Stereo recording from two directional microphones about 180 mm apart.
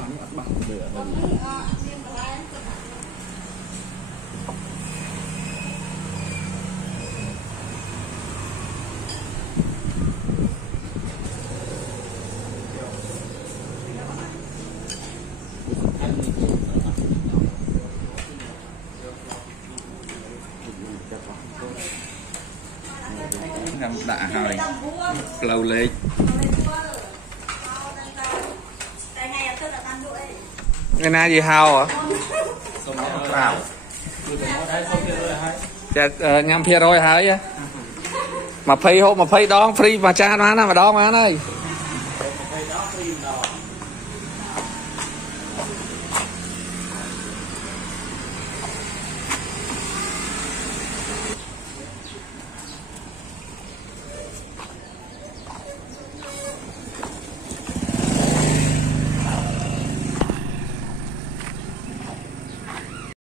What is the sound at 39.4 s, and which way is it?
A man's voice, centre (ahead or behind).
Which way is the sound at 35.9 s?
10° left (ahead or behind).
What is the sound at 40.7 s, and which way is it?
Speech, 20° right (ahead or behind).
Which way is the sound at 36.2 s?
25° left (ahead or behind).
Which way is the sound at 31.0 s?
5° right (ahead or behind).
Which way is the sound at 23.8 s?
80° left.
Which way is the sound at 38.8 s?
10° right (ahead or behind).